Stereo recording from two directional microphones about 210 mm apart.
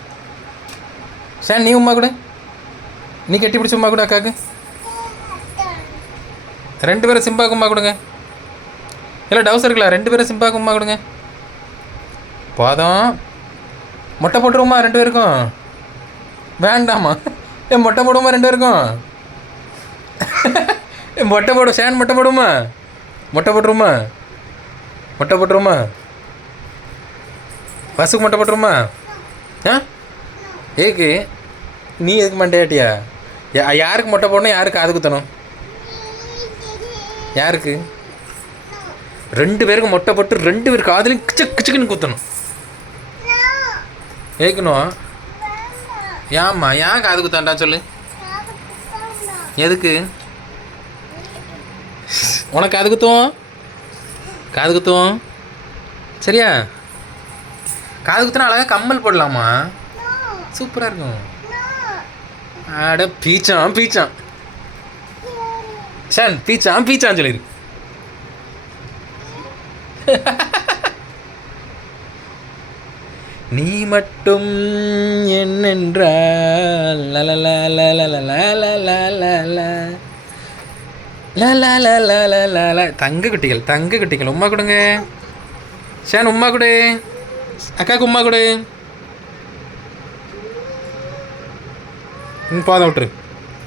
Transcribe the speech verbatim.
ഷാൻ നീ ഉമ്മ കൂടെ, നീ കെട്ടിപ്പിടിച്ച ഉമ്മ കൂടെ അക്കാക്ക്. ரெண்டு பேரும் சிம்பாக்கு உமா கொடுங்க. இல்லை டவுஸ் இருக்கலாம், ரெண்டு பேரும் சிம்பாக்கு உமா கொடுங்க. போதும். மொட்டை போட்டுருவோமா ரெண்டு பேருக்கும்? வேண்டாமா? ஏன் மொட்டை போடுவோமா ரெண்டு பேருக்கும்? மொட்டை போடும். ஷேன் மொட்டை போடுமா? மொட்டை போட்டுருமா? மொட்டை போட்டுருமா? பஸ்ஸுக்கு மொட்டை போட்டுருமா? ஆ ஏக்கு நீ எதுக்கு மண்டையாட்டியா? யாருக்கு மொட்டை போடணும், யாருக்கு காது குத்தணும்? யாருக்கு? ரெண்டு பேருக்கு மொட்டை போட்டு ரெண்டு பேருக்கு காதுலையும் கிச்சு கிச்சுக்குன்னு குத்தணும். ஏக்கணும். ஏம்மா ஏன் காது குத்தாண்டா சொல்லு. எதுக்கு உனக்கு காது குத்துவோம்? காது குத்துவோம் சரியா? காது குத்துனா அழகாக கம்மல் போடலாமா? சூப்பராக இருக்கும். அட பீச்சான் பீச்சான் ஷான் பீச்சான் பீச்சான் சொல்லிடு. நீ மட்டும் என்னென்றால் தங்க குட்டிகள் தங்க குட்டிகள் உம்மா கொடுங்க. ஷான் உம்மா கொடு, அக்காவுக்கு உம்மா கொடு. போதும் விட்டுரு.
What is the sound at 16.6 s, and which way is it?
A man's voice, 10° left (ahead or behind).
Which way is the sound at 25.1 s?
10° left (ahead or behind).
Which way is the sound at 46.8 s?
15° left (ahead or behind).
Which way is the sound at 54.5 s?
20° left (ahead or behind).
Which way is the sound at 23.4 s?
10° left (ahead or behind).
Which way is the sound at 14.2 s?
10° left (ahead or behind).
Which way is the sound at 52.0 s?
15° left (ahead or behind).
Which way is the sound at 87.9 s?
25° left (ahead or behind).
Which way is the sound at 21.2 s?
10° left (ahead or behind).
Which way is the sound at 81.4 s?
15° left (ahead or behind).